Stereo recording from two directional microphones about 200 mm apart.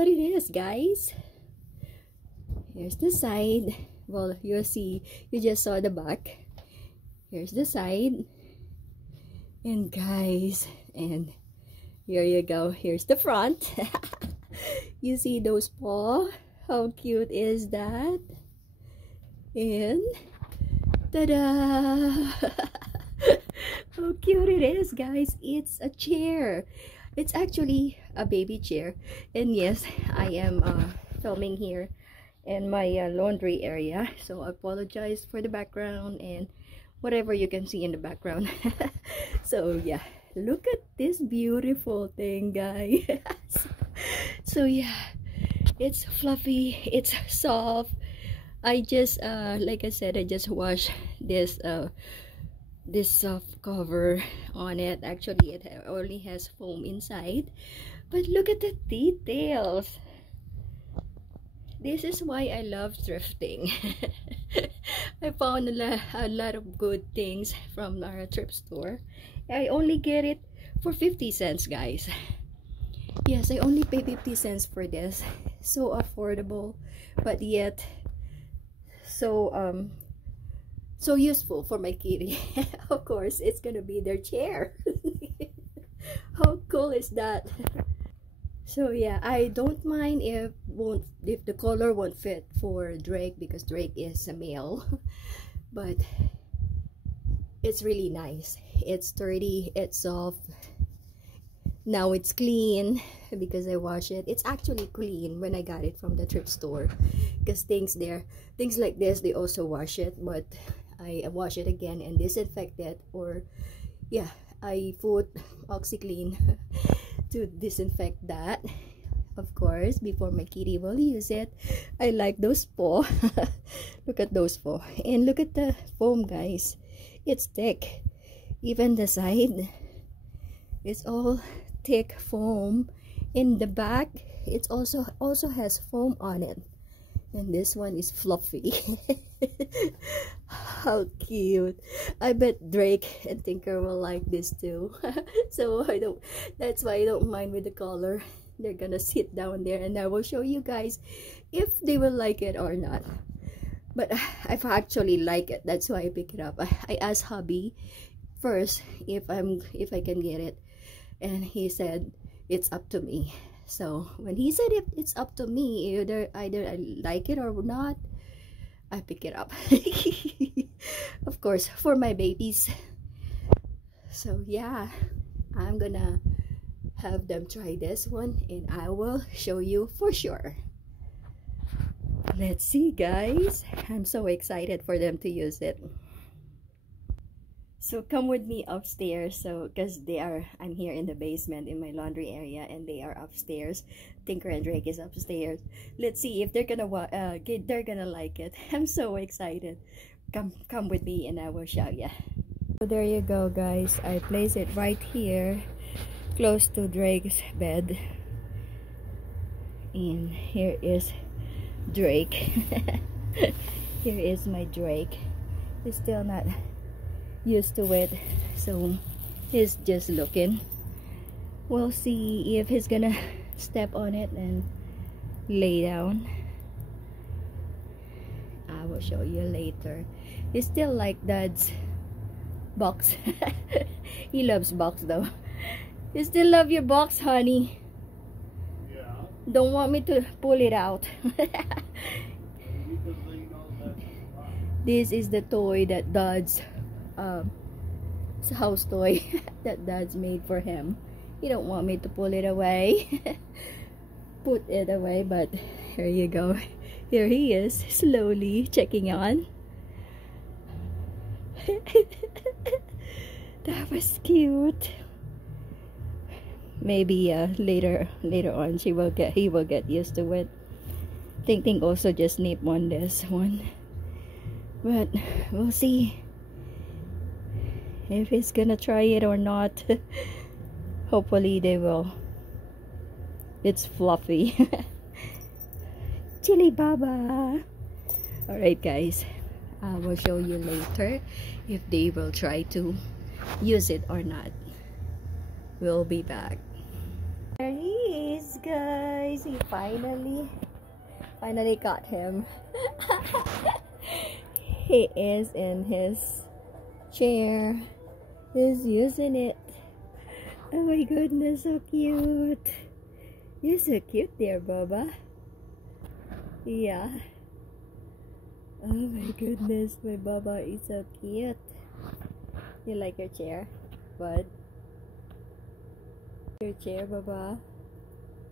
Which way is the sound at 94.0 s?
Centre (ahead or behind).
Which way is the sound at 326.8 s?
25° left (ahead or behind).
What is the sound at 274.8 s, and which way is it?
Speech, 5° left (ahead or behind).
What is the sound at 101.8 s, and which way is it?
A woman's voice, 10° left (ahead or behind).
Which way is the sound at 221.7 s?
5° left (ahead or behind).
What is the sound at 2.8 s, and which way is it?
Speech, 10° left (ahead or behind).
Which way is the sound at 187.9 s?
5° left (ahead or behind).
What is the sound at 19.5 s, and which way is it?
Speech, 10° left (ahead or behind).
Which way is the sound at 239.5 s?
5° left (ahead or behind).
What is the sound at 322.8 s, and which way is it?
A woman's voice, 25° left (ahead or behind).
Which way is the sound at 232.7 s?
10° left (ahead or behind).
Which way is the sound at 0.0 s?
5° left (ahead or behind).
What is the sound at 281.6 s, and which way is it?
A woman's voice, centre (ahead or behind).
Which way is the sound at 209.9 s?
Centre (ahead or behind).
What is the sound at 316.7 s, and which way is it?
Speech, 40° left (ahead or behind).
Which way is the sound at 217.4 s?
25° left (ahead or behind).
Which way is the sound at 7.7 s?
10° left (ahead or behind).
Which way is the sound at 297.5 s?
5° left (ahead or behind).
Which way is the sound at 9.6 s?
10° left (ahead or behind).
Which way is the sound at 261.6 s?
Centre (ahead or behind).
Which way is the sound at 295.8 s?
10° left (ahead or behind).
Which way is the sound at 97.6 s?
Centre (ahead or behind).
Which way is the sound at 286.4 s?
15° left (ahead or behind).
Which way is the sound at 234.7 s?
10° left (ahead or behind).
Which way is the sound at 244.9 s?
10° left (ahead or behind).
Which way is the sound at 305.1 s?
25° left (ahead or behind).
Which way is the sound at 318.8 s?
35° left (ahead or behind).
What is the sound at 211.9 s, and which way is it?
A woman's voice, centre (ahead or behind).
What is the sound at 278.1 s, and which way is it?
A woman's voice, 5° left (ahead or behind).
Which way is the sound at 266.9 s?
Centre (ahead or behind).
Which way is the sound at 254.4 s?
25° left (ahead or behind).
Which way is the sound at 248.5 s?
15° left (ahead or behind).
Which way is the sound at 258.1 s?
5° left (ahead or behind).